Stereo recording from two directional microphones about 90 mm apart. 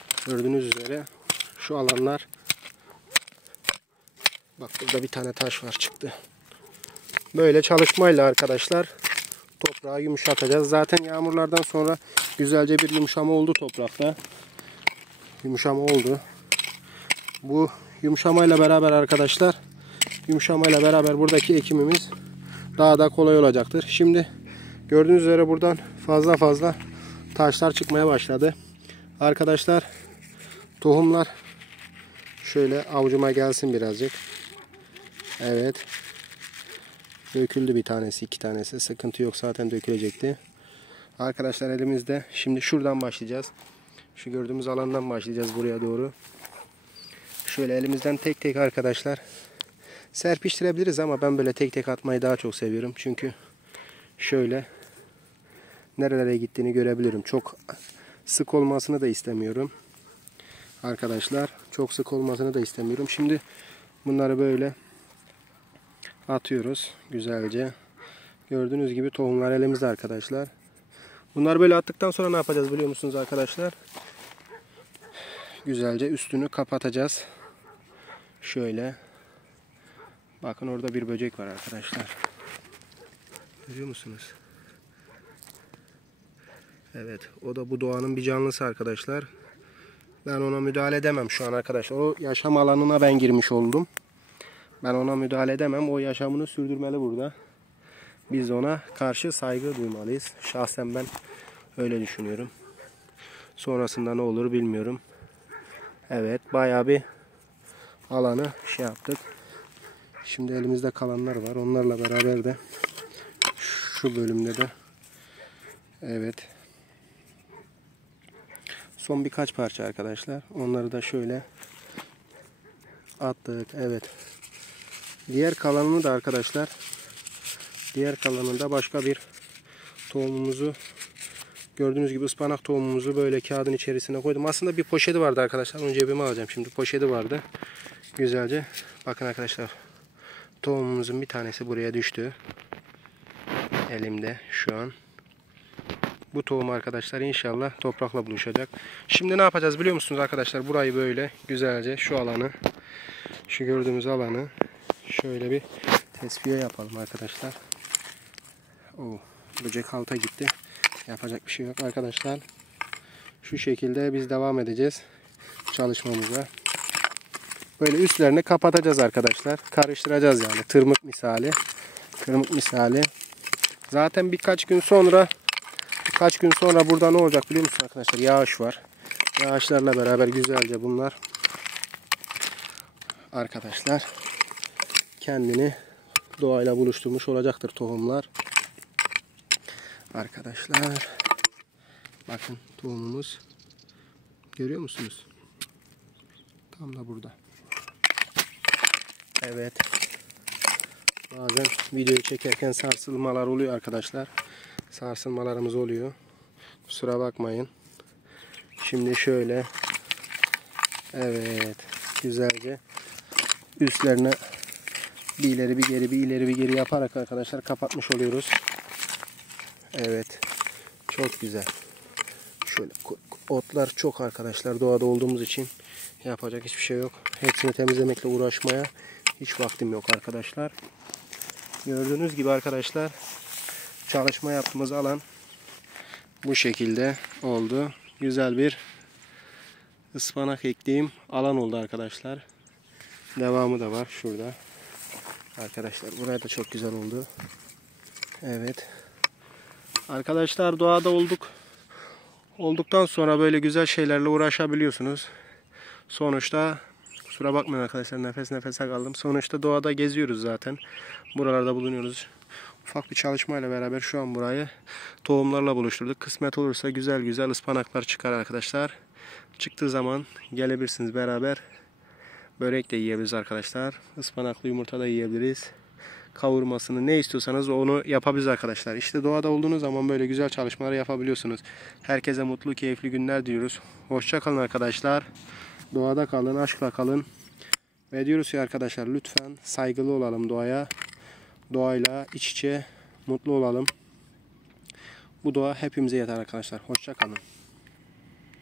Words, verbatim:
Gördüğünüz üzere şu alanlar, bak burada bir tane taş var, çıktı. Böyle çalışmayla arkadaşlar toprağı yumuşatacağız. Zaten yağmurlardan sonra güzelce bir yumuşama oldu toprakta. Yumuşama oldu. Bu yumuşamayla beraber arkadaşlar, yumuşamayla beraber buradaki ekimimiz daha da kolay olacaktır. Şimdi gördüğünüz üzere buradan fazla fazla taşlar çıkmaya başladı. Arkadaşlar tohumlar şöyle avucuma gelsin birazcık. Evet. Döküldü bir tanesi, iki tanesi. Sıkıntı yok, zaten dökülecekti. Arkadaşlar elimizde. Şimdi şuradan başlayacağız. Şu gördüğümüz alandan başlayacağız buraya doğru. Şöyle elimizden tek tek arkadaşlar serpiştirebiliriz ama ben böyle tek tek atmayı daha çok seviyorum. Çünkü şöyle nerelere gittiğini görebilirim. Çok sık olmasını da istemiyorum. Arkadaşlar çok sık olmasını da istemiyorum. Şimdi bunları böyle atıyoruz güzelce. Gördüğünüz gibi tohumlar elimizde arkadaşlar. Bunları böyle attıktan sonra ne yapacağız biliyor musunuz arkadaşlar? Güzelce üstünü kapatacağız. Şöyle. Bakın orada bir böcek var arkadaşlar. Görüyor musunuz? Evet. O da bu doğanın bir canlısı arkadaşlar. Ben ona müdahale edemem şu an arkadaşlar. O yaşam alanına ben girmiş oldum. Ben ona müdahale edemem. O yaşamını sürdürmeli burada. Biz ona karşı saygı duymalıyız. Şahsen ben öyle düşünüyorum. Sonrasında ne olur bilmiyorum. Evet, bayağı bir alanı şey yaptık. Şimdi elimizde kalanlar var. Onlarla beraber de şu bölümde de evet son birkaç parça arkadaşlar. Onları da şöyle attık. Evet. Diğer kalanını da arkadaşlar, diğer kalanında başka bir tohumumuzu, gördüğünüz gibi ıspanak tohumumuzu böyle kağıdın içerisine koydum. Aslında bir poşeti vardı arkadaşlar. Onu cebime alacağım. Şimdi poşeti vardı. Güzelce. Bakın arkadaşlar. Tohumumuzun bir tanesi buraya düştü. Elimde şu an. Bu tohum arkadaşlar inşallah toprakla buluşacak. Şimdi ne yapacağız biliyor musunuz arkadaşlar? Burayı böyle güzelce şu alanı, şu gördüğümüz alanı şöyle bir tesviye yapalım arkadaşlar. Oo, böcek alta gitti. Yapacak bir şey yok arkadaşlar. Şu şekilde biz devam edeceğiz çalışmamıza. Böyle üstlerini kapatacağız arkadaşlar. Karıştıracağız yani. Tırmık misali. Tırmık misali. Zaten birkaç gün sonra birkaç gün sonra burada ne olacak biliyor musunuz arkadaşlar? Yağış var. Yağışlarla beraber güzelce bunlar arkadaşlar kendini doğayla buluşturmuş olacaktır tohumlar. Arkadaşlar bakın tohumumuz, görüyor musunuz? Tam da burada. Evet. Bazen videoyu çekerken sarsılmalar oluyor arkadaşlar. Sarsılmalarımız oluyor. Kusura bakmayın. Şimdi şöyle evet güzelce üstlerine bir ileri bir geri bir ileri bir geri yaparak arkadaşlar kapatmış oluyoruz. Evet. Çok güzel. Şöyle otlar çok arkadaşlar. Doğada olduğumuz için yapacak hiçbir şey yok. Hepsini temizlemekle uğraşmaya hiç vaktim yok arkadaşlar. Gördüğünüz gibi arkadaşlar çalışma yaptığımız alan bu şekilde oldu. Güzel bir ıspanak ektiğim alan oldu arkadaşlar. Devamı da var şurada. Arkadaşlar buraya da çok güzel oldu. Evet. Arkadaşlar doğada olduk. Olduktan sonra böyle güzel şeylerle uğraşabiliyorsunuz. Sonuçta kusura bakmayın arkadaşlar, nefes nefese kaldım. Sonuçta doğada geziyoruz zaten. Buralarda bulunuyoruz. Ufak bir çalışmayla beraber şu an burayı tohumlarla buluşturduk. Kısmet olursa güzel güzel ıspanaklar çıkar arkadaşlar. Çıktığı zaman gelebilirsiniz beraber. Börek de yiyebiliriz arkadaşlar. Ispanaklı yumurta da yiyebiliriz. Kavurmasını ne istiyorsanız onu yapabiliriz arkadaşlar. İşte doğada olduğunuz zaman böyle güzel çalışmalar yapabiliyorsunuz. Herkese mutlu, keyifli günler diliyoruz. Hoşça kalın arkadaşlar. Doğada kalın, aşkla kalın. Ve diyoruz ki arkadaşlar lütfen saygılı olalım doğaya. Doğayla iç içe mutlu olalım. Bu doğa hepimize yeter arkadaşlar. Hoşça kalın.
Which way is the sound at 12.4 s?
55° right (ahead or behind).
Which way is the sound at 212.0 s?
30° right (ahead or behind).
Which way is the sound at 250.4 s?
10° left (ahead or behind).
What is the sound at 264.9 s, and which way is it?
Speech, centre (ahead or behind).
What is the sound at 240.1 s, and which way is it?
Speech, 5° left (ahead or behind).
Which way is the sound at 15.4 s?
45° right (ahead or behind).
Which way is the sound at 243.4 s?
15° right (ahead or behind).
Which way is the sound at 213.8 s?
30° right (ahead or behind).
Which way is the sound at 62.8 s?
35° right (ahead or behind).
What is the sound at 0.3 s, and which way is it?
Speech, 5° right (ahead or behind).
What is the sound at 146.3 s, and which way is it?
Speech, 5° left (ahead or behind).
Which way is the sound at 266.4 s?
45° left (ahead or behind).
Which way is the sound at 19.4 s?
85° right.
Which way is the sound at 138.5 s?
15° left (ahead or behind).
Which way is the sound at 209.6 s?
30° right (ahead or behind).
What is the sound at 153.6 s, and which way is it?
Speech, 15° left (ahead or behind).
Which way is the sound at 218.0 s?
20° left (ahead or behind).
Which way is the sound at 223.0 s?
55° right (ahead or behind).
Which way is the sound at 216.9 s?
55° left (ahead or behind).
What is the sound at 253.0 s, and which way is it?
Speech, 20° left (ahead or behind).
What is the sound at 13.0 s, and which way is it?
Speech, 75° right (ahead or behind).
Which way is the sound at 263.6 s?
20° left (ahead or behind).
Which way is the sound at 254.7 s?
30° left (ahead or behind).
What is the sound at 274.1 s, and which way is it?
Speech, 60° left (ahead or behind).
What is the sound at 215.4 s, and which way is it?
Speech, 40° right (ahead or behind).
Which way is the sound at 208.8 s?
25° right (ahead or behind).